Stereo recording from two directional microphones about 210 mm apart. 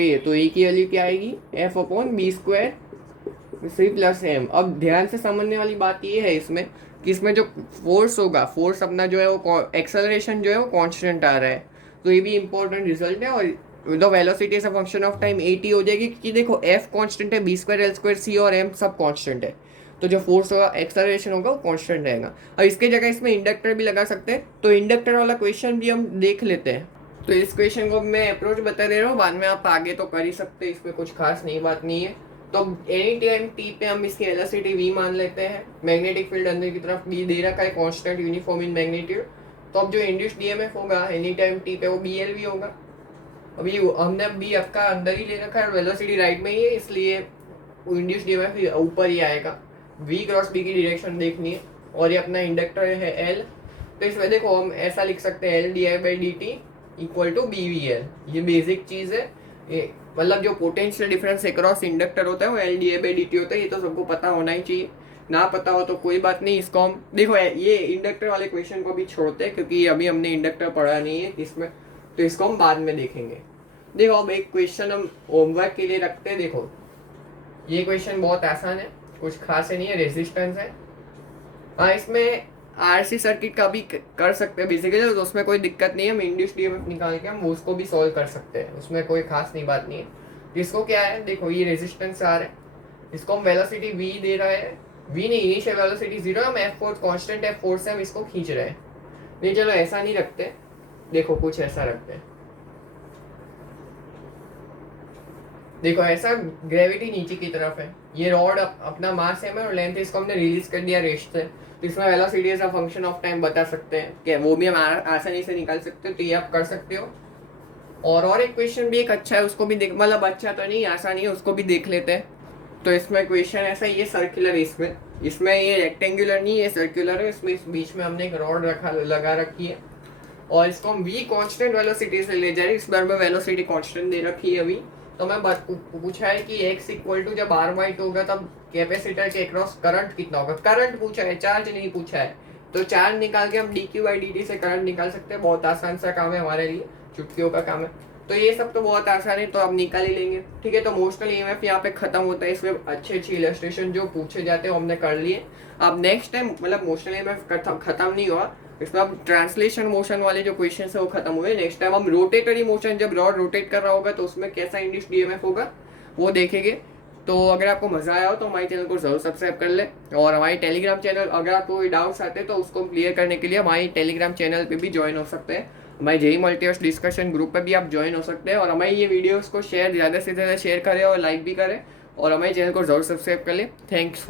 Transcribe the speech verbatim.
तो ए की वैल्यू क्या आएगी, F upon B square C plus M. अब ध्यान से समझने वाली बात ये है इसमें कि इसमें जो फोर्स होगा, फोर्स अपना जो है वो एक्सेलरेशन जो है वो कांस्टेंट आ रहा है, तो ये भी इंपॉर्टेंट रिजल्ट है। और the velocity is a function of time A T हो जाएगी, क्योंकि देखो एफ कांस्टेंट है, बी स्क्वायर एल स्क्वायर सी और एम सब कांस्टेंट है, तो जो फोर्स होगा एक्सेलरेशन होगा वो कांस्टेंट रहेगा। और इसके जगह इसमें इंडक्टर भी लगा सकते हैं, तो इंडक्टर वाला क्वेश्चन भी हम देख लेते हैं। तो इस क्वेश्चन को मैं अप्रोच बता दे रहा हूँ, बाद में आप आगे तो कर ही सकते हैं, इसमें कुछ खास नई बात नहीं है। तो एनी टाइम टी पे हम इसकी वेलोसिटी वी मान लेते हैं, मैग्नेटिक फील्ड अंदर की तरफ बी दे रखा है, कांस्टेंट यूनिफॉर्म इन मैग्नीट्यूड। तो अब जो इंड्यूस्ड डीएमएफ होगा एनी टाइम टी पे वो बी एल वी होगा। अभी हमने बी एफ का अंदर ही ले रखा है, वेलोसिटी राइट में ही है, इसलिए इंड्यूस्ड डीएमएफ ऊपर ही आएगा। वी क्रॉस बी की डायरेक्शन देखनी है, और ये अपना इंडक्टर है एल, तो इसमें देखो हम ऐसा लिख सकते हैं L D I by D T equal to be V L. ये बेसिक चीज़ है, ये मतलब जो पोटेंशियल डिफरेंस अक्रॉस इंडक्टर होता है वो L D I by D T होता है, ये तो सबको पता होना ही चाहिए। ना पता हो तो कोई बात नहीं, इसको हम देखो ये इंडक्टर वाले क्वेश्चन को भी छोड़ते हैं, क्योंकि अभी हमने इंडक्टर पढ़ा नहीं है इसमें, तो इसको हम बाद में देखेंगे। देखो अब एक क्वेश्चन हम होमवर्क के लिए रखते हैं। देखो ये क्वेश्चन बहुत आसान है, कुछ खास नहीं है, रेजिस्टेंस है। हाँ, इसमें आरसी सर्किट का भी कर सकते हैं बेसिकली, तो उसमें कोई दिक्कत नहीं है, हम इंड्यूस्ड ईएमएफ निकाल के हम उसको भी सॉल्व कर सकते हैं, उसमें कोई खास नहीं बात नहीं है। इसको क्या है, देखो ये रेजिस्टेंस आर है, इसको हम वेलोसिटी वी दे रहा है, वी नहीं इनिशियल वेलोसिटी जीरो, हम F force constant F force से हम इसको खींच रहे हैं। नहीं चलो ऐसा नहीं रखते, देखो कुछ ऐसा रखते हैं। देखो ऐसा ग्रेविटी नीचे की तरफ है, ये रॉड अपना मास है और लेंथ इसको हमने रिलीज कर दिया रेस्ट से, तो इसमें velocity as a function of time बता सकते हैं कि वो भी हम आसानी से निकाल सकते हो, तो ये आप कर सकते हो। और और एक क्वेश्चन भी एक अच्छा है, उसको भी देख, मतलब अच्छा तो नहीं आसानी है, उसको भी देख लेते हैं। तो इसमें क्वेश्चन ऐसा, ये सर्कुलर है, इसमें इसमें ये रेक्टेंगुलर नहीं है, सर्कुलर है, इसमें इस बीच में हमने एक रॉड रखा लगा रखी है, और इसको हम वी कांस्टेंट वेलोसिटी से ले जा रहे हैं। इस बार में वेलोसिटी कांस्टेंट दे रखी है अभी, तो मैं पूछा है कि x इक्वल टू जब आर वाई होगा तब कैपेसिटर के अक्रॉस करंट कितना होगा। करंट पूछा है, चार्ज नहीं पूछा है, तो चार्ज निकाल के हम D Q by D T से करंट निकाल सकते हैं। बहुत आसान सा काम है हमारे लिए, चुटकियों का काम है, तो ये सब तो बहुत आसान है, तो अब निकाल ही लेंगे। ठीक है, तो मोशनल ईएमएफ यहाँ पे खत्म होता है, इसमें अच्छी अच्छी इलस्ट्रेशन जो पूछे जाते हैं हमने कर लिए। अब नेक्स्ट टाइम मतलब मोशनल ईएमएफ खत्म नहीं हुआ, इसमें अब ट्रांसलेशन मोशन वाले जो क्वेश्चन है वो खत्म हुए। नेक्स्ट टाइम हम रोटेटरी मोशन, जब रॉड रोटेट कर रहा होगा तो उसमें कैसा इंड्यूस्ड ईएमएफ होगा वो देखेंगे। तो अगर आपको मजा आया हो तो हमारे चैनल को जरूर सब्सक्राइब कर ले, और हमारी टेलीग्राम चैनल, अगर आपको कोई डाउट्स आते हैं तो उसको क्लियर करने के लिए हमारी टेलीग्राम चैनल पे भी ज्वाइन हो सकते हैं। हमारे जेई मल्टीवर्स डिस्कशन ग्रुप पे भी आप ज्वाइन हो सकते हैं, और हमारी ये वीडियोस को शेयर ज़्यादा से ज़्यादा शेयर करें और लाइक भी करें, और हमारे चैनल को जरूर सब्सक्राइब कर ले। थैंक्स।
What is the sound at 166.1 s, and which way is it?
Speech, 50° left (ahead or behind).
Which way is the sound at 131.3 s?
50° left (ahead or behind).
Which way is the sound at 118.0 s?
50° left (ahead or behind).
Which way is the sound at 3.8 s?
40° right (ahead or behind).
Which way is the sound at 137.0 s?
50° left (ahead or behind).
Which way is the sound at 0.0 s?
40° right (ahead or behind).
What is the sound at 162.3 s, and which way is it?
Speech, 55° left (ahead or behind).